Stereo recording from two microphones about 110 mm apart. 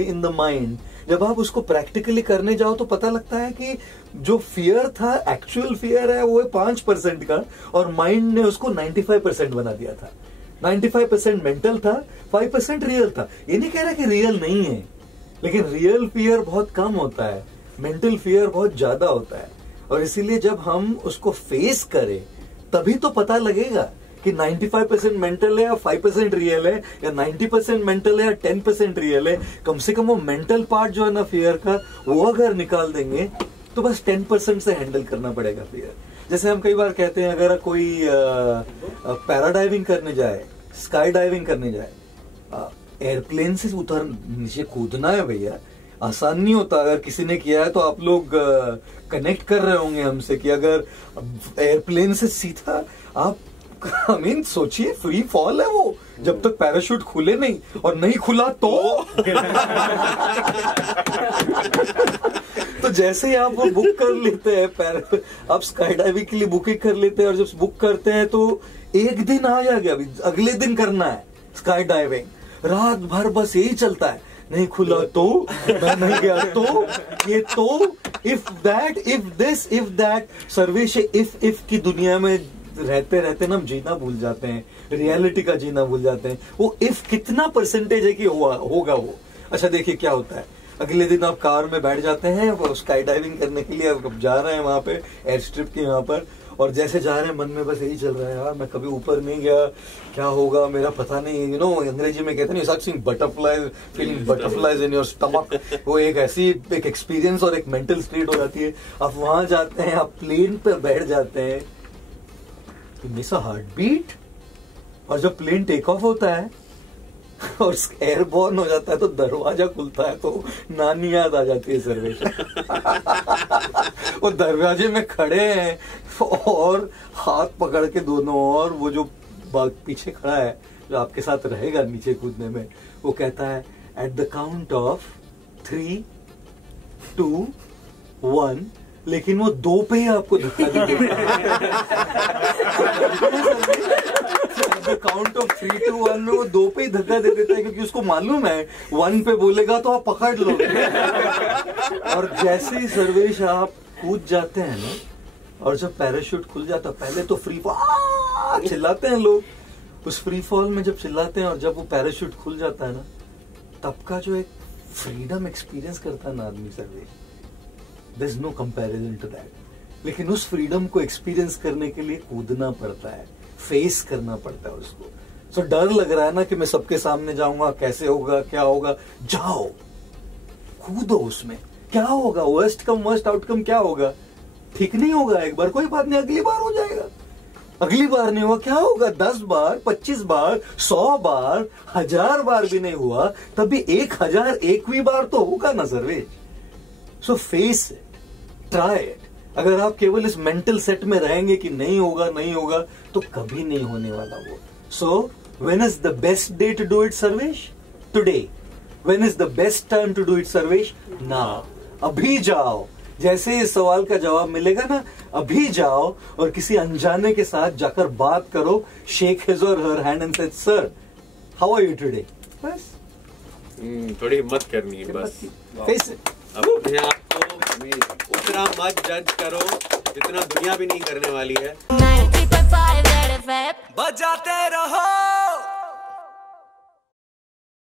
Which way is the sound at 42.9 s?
30° right (ahead or behind).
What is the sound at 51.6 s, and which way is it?
Speech, 30° right (ahead or behind).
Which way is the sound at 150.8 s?
Centre (ahead or behind).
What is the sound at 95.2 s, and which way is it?
Speech, 30° right (ahead or behind).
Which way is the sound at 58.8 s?
Centre (ahead or behind).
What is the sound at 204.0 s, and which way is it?
A man's voice, 35° right (ahead or behind).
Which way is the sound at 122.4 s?
Centre (ahead or behind).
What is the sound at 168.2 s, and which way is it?
Speech, 30° right (ahead or behind).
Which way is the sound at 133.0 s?
35° right (ahead or behind).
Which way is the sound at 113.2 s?
30° right (ahead or behind).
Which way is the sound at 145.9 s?
25° right (ahead or behind).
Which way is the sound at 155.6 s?
30° right (ahead or behind).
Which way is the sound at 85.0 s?
30° right (ahead or behind).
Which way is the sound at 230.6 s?
20° left (ahead or behind).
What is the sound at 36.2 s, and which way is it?
Speech, 30° right (ahead or behind).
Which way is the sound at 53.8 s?
30° right (ahead or behind).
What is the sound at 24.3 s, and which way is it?
Speech, 30° right (ahead or behind).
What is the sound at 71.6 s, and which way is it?
A man's voice, 25° right (ahead or behind).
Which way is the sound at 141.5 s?
Centre (ahead or behind).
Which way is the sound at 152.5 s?
30° right (ahead or behind).